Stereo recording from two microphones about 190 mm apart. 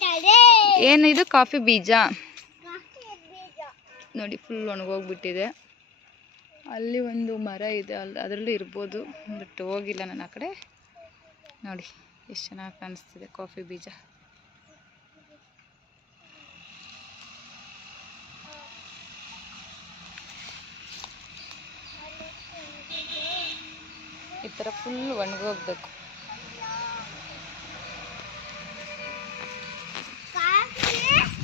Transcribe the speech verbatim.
ಏನಿದು ಕಾಫಿ ಬೀಜ ನೋಡಿ ಫುಲ್ ಒಣಗೋಗ್ಬಿಟ್ಟಿದೆ. ಅಲ್ಲಿ ಒಂದು ಮರ ಇದೆ, ಅಲ್ಲಿ ಅದರಲ್ಲೂ ಇರ್ಬೋದು, ಬಟ್ ಹೋಗಿಲ್ಲ ನಾನು ಆ ಕಡೆ. ನೋಡಿ ಎಷ್ಟು ಚೆನ್ನಾಗಿ ಕಾಣಿಸ್ತಿದೆ ಕಾಫಿ ಬೀಜ. ಈ ಥರ ಫುಲ್ ಒಣಗೋಗ್ಬೇಕು.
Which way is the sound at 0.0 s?
35° left (ahead or behind).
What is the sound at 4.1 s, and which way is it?
A woman's voice, 5° left (ahead or behind).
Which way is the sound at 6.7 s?
20° left (ahead or behind).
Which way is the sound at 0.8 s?
5° right (ahead or behind).